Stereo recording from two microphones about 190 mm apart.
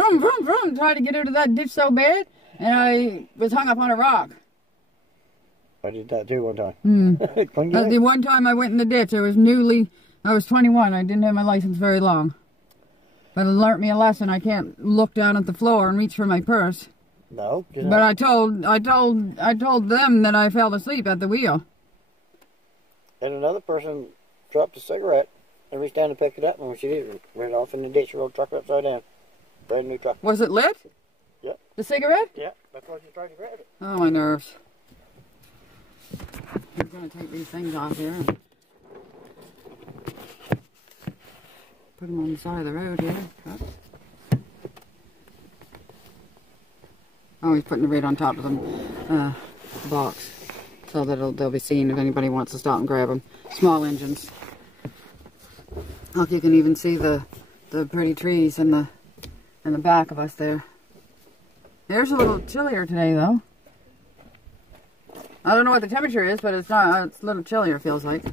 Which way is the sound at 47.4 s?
15° left (ahead or behind).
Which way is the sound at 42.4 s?
15° right (ahead or behind).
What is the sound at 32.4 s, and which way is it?
Speech, 35° right (ahead or behind).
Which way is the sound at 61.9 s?
15° left (ahead or behind).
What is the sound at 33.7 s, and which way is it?
Speech, 30° left (ahead or behind).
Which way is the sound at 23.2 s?
30° right (ahead or behind).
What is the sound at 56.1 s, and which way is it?
Speech, 15° left (ahead or behind).